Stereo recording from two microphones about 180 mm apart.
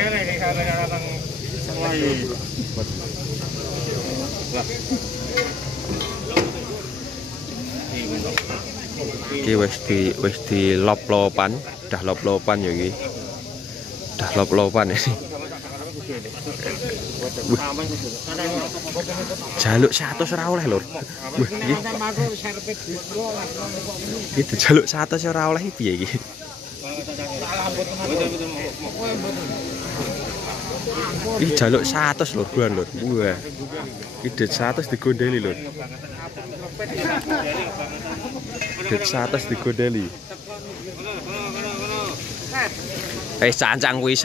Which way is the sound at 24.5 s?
Centre (ahead or behind).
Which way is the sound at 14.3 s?
Centre (ahead or behind).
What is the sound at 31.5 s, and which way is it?
Speech, centre (ahead or behind).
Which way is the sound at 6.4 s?
60° right (ahead or behind).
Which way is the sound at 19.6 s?
5° right (ahead or behind).